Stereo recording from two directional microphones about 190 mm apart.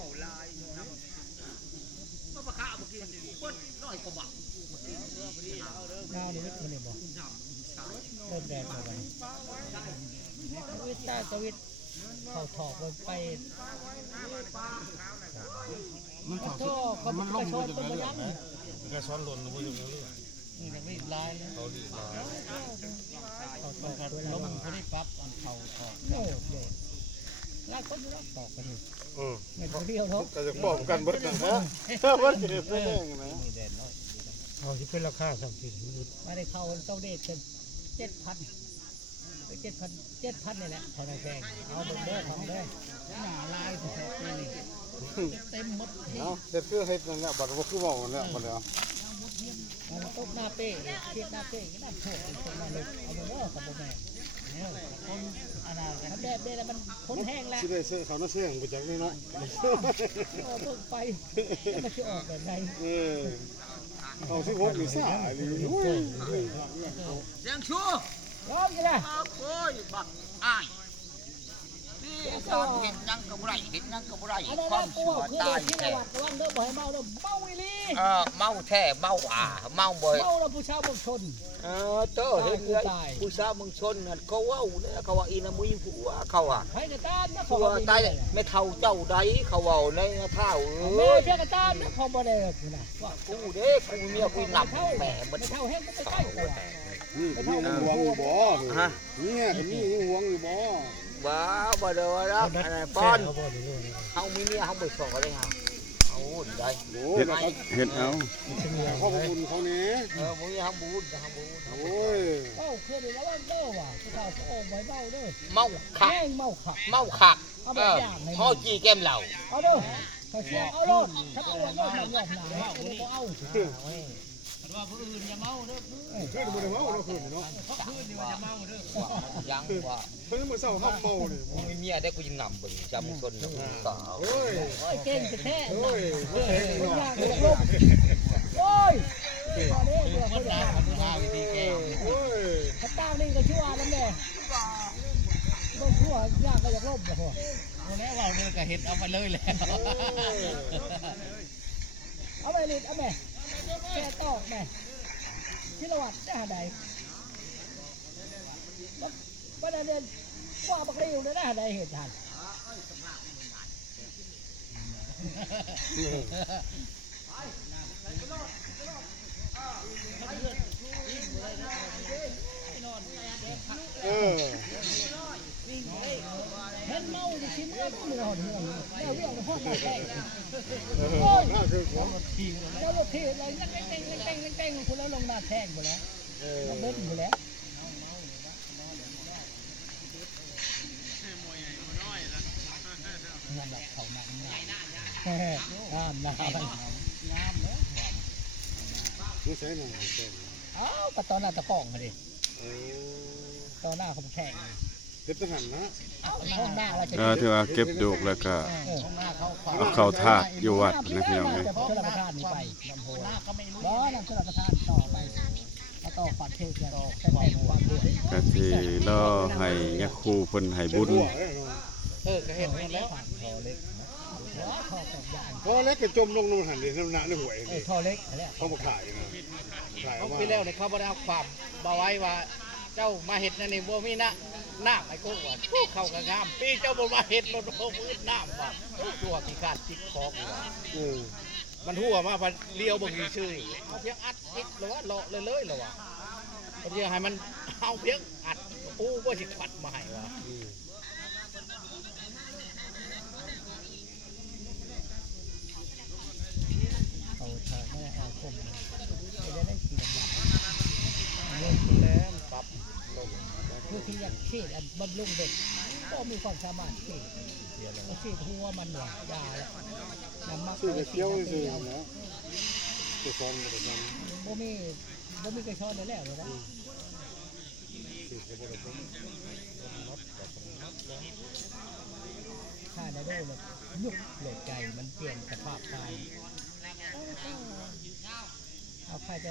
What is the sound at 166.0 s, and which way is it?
Speech, 50° right (ahead or behind).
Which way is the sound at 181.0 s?
50° right (ahead or behind).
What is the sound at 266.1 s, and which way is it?
Speech, 45° right (ahead or behind).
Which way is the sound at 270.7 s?
45° right (ahead or behind).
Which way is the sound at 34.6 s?
50° left (ahead or behind).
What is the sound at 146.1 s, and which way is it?
Speech, 30° right (ahead or behind).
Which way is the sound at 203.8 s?
40° right (ahead or behind).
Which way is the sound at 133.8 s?
20° right (ahead or behind).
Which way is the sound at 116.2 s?
35° right (ahead or behind).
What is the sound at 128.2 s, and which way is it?
Speech, 45° right (ahead or behind).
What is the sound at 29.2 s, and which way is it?
Speech, 10° right (ahead or behind).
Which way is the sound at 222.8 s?
40° right (ahead or behind).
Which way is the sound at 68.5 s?
45° right (ahead or behind).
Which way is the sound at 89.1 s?
20° right (ahead or behind).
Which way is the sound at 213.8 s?
40° right (ahead or behind).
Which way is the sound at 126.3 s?
50° right (ahead or behind).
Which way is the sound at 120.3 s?
40° right (ahead or behind).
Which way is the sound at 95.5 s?
40° right (ahead or behind).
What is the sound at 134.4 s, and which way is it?
Speech, 50° right (ahead or behind).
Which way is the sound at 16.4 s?
40° right (ahead or behind).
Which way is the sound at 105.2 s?
50° right (ahead or behind).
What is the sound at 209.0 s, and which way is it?
Speech, 45° right (ahead or behind).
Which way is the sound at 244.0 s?
40° right (ahead or behind).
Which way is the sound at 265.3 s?
40° left (ahead or behind).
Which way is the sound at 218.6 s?
10° left (ahead or behind).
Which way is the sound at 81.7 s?
20° right (ahead or behind).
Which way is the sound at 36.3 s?
40° right (ahead or behind).